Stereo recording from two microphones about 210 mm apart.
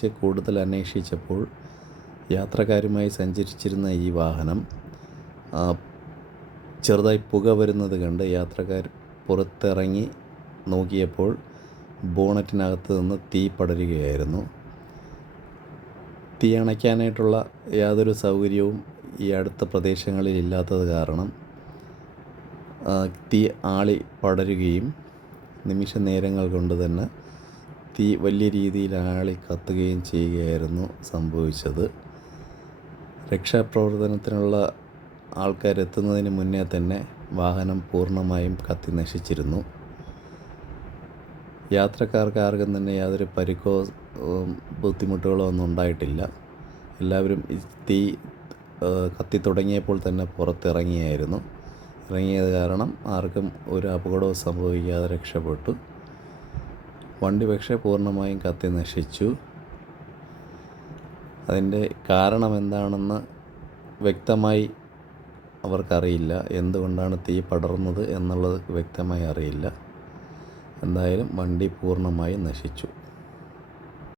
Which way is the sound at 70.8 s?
25° right (ahead or behind).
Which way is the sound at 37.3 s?
25° right (ahead or behind).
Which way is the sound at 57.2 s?
25° right (ahead or behind).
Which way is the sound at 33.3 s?
25° right (ahead or behind).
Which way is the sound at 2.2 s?
25° right (ahead or behind).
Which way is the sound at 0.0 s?
25° right (ahead or behind).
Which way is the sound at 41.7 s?
25° right (ahead or behind).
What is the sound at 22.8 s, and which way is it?
Speech, 25° right (ahead or behind).